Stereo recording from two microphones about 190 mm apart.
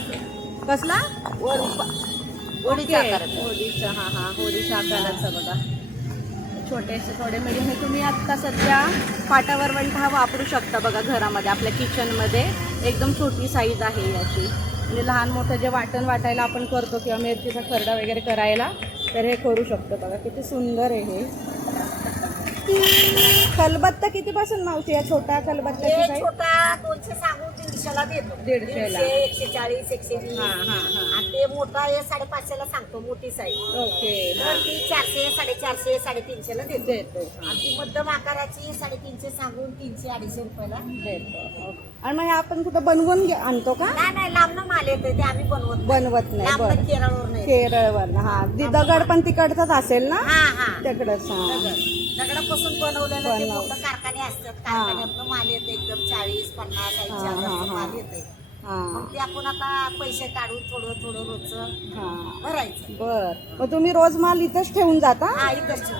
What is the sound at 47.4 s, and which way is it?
A woman's voice, 15° right (ahead or behind).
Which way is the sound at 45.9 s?
20° right (ahead or behind).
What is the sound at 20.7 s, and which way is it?
Speech, 15° right (ahead or behind).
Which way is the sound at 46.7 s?
Centre (ahead or behind).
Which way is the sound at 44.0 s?
Centre (ahead or behind).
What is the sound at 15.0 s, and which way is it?
A woman's voice, 5° right (ahead or behind).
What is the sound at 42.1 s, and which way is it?
A woman's voice, 10° right (ahead or behind).